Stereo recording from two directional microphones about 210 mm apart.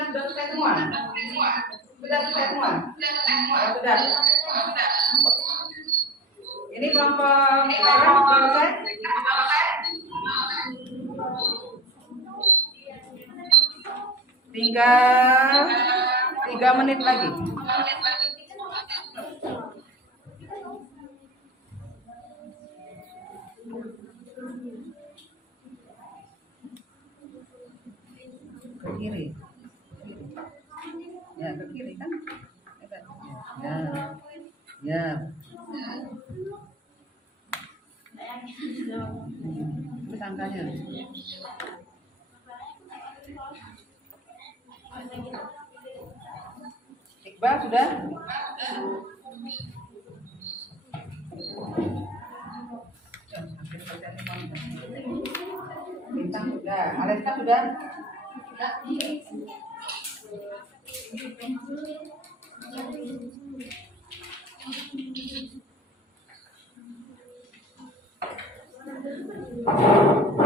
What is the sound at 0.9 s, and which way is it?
Speech, 45° right (ahead or behind).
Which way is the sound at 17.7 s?
55° right (ahead or behind).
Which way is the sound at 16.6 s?
Centre (ahead or behind).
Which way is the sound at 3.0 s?
45° right (ahead or behind).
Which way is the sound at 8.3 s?
5° right (ahead or behind).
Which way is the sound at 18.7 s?
50° right (ahead or behind).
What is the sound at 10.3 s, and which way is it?
Music, 20° right (ahead or behind).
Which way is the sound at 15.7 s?
55° right (ahead or behind).